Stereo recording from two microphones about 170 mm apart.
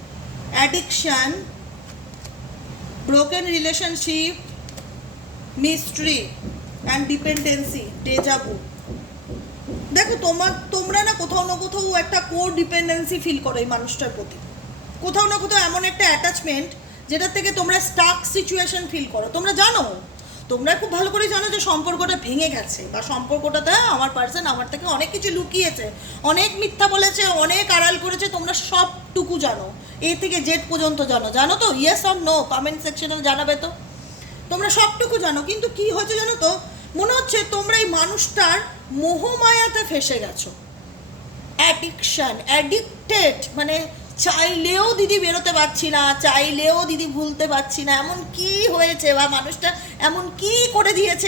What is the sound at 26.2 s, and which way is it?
A woman's voice, 40° left (ahead or behind).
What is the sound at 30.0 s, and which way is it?
A woman's voice, 45° left (ahead or behind).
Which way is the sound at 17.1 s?
50° left (ahead or behind).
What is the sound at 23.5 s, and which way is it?
A woman's voice, 45° left (ahead or behind).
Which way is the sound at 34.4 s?
50° left (ahead or behind).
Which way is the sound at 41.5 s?
40° left (ahead or behind).